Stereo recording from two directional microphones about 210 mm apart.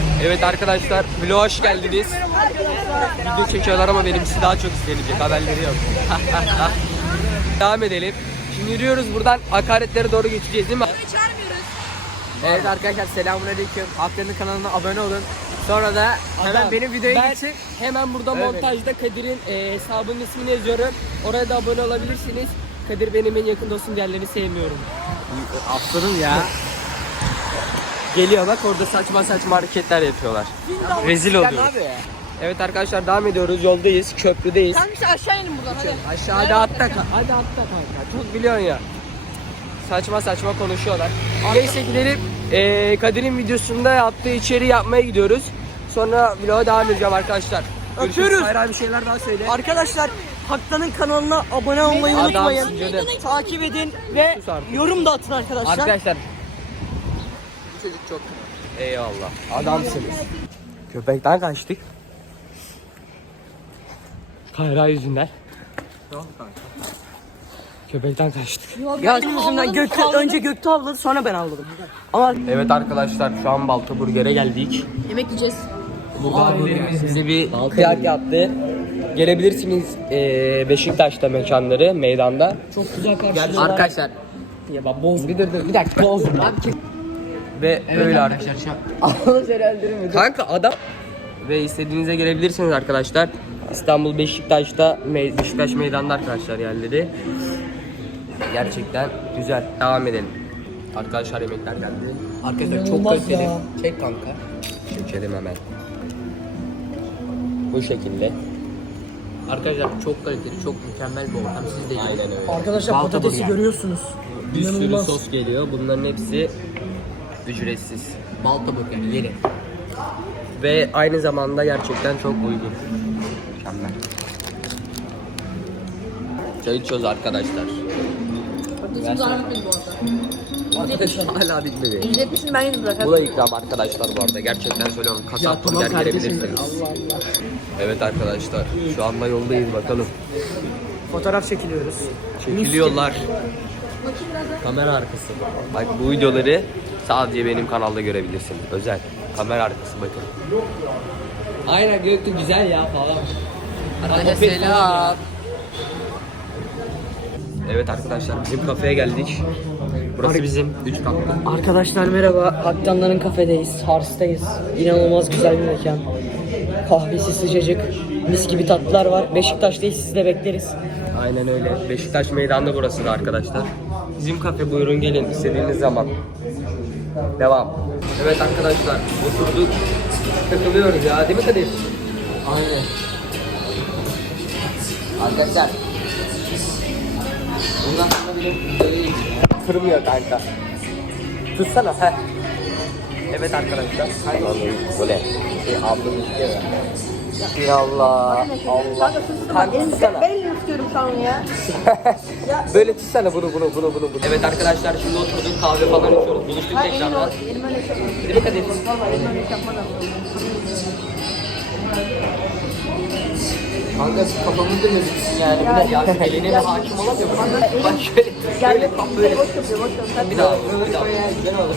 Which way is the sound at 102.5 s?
35° left (ahead or behind).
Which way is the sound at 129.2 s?
20° right (ahead or behind).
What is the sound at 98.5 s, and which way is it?
A man's voice, 5° right (ahead or behind).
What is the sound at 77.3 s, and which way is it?
A man's voice, 15° right (ahead or behind).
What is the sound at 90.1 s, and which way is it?
A man's voice, centre (ahead or behind).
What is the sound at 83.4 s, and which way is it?
Speech, 25° left (ahead or behind).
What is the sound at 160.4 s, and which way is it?
A man's voice, centre (ahead or behind).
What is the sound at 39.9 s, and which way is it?
Speech, centre (ahead or behind).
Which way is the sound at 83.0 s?
45° left (ahead or behind).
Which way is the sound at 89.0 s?
15° right (ahead or behind).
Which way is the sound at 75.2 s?
20° left (ahead or behind).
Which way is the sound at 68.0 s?
30° left (ahead or behind).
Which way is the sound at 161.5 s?
20° left (ahead or behind).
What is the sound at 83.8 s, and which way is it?
A man's voice, 15° left (ahead or behind).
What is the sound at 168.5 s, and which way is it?
A woman's voice, 5° left (ahead or behind).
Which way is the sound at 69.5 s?
10° right (ahead or behind).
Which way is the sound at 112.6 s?
20° left (ahead or behind).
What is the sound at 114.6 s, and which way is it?
Speech, 25° right (ahead or behind).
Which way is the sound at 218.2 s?
Centre (ahead or behind).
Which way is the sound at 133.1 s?
5° right (ahead or behind).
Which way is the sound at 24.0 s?
30° right (ahead or behind).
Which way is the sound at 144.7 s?
25° right (ahead or behind).